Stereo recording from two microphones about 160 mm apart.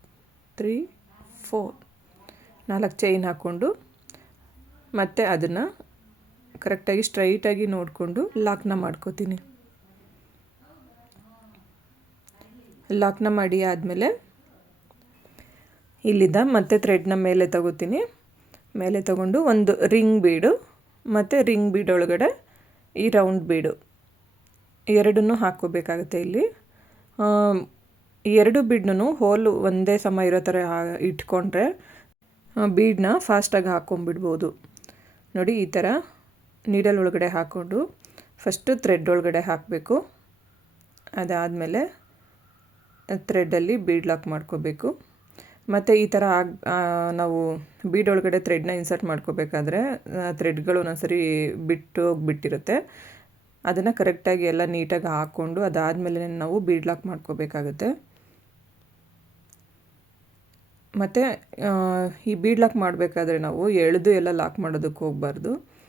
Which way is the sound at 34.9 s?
15° right (ahead or behind).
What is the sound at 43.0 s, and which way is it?
Speech, 20° right (ahead or behind).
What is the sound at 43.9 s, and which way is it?
Speech, 15° right (ahead or behind).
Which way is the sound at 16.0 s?
15° right (ahead or behind).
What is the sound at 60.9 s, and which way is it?
Speech, 20° right (ahead or behind).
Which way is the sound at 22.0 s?
10° right (ahead or behind).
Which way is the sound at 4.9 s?
15° right (ahead or behind).